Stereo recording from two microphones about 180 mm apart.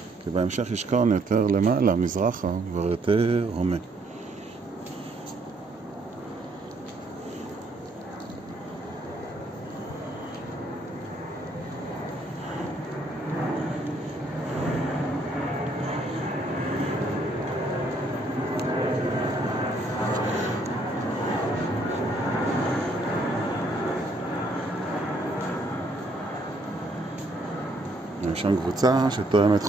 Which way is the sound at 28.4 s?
20° right (ahead or behind).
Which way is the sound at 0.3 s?
40° right (ahead or behind).